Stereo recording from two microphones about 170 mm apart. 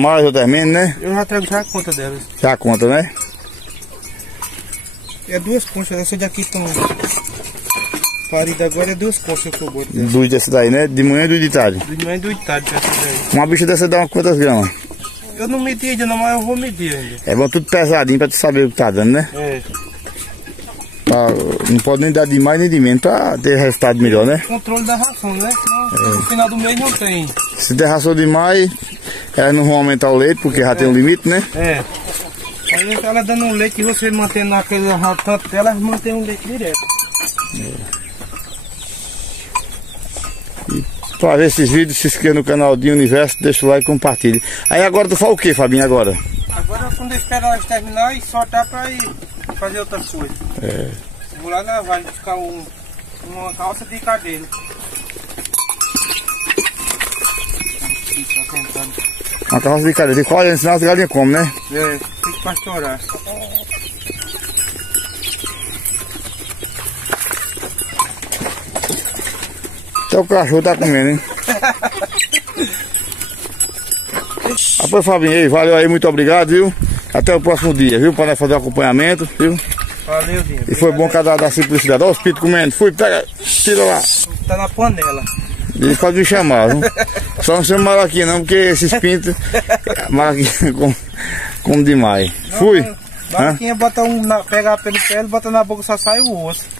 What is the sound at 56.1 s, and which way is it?
Goat, 35° right (ahead or behind).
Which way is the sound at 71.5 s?
20° left (ahead or behind).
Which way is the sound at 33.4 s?
60° right (ahead or behind).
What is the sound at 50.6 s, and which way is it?
Speech, 5° left (ahead or behind).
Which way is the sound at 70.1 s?
15° left (ahead or behind).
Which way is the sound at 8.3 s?
65° left (ahead or behind).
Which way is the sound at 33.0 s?
45° right (ahead or behind).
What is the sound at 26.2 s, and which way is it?
Cowbell, 30° right (ahead or behind).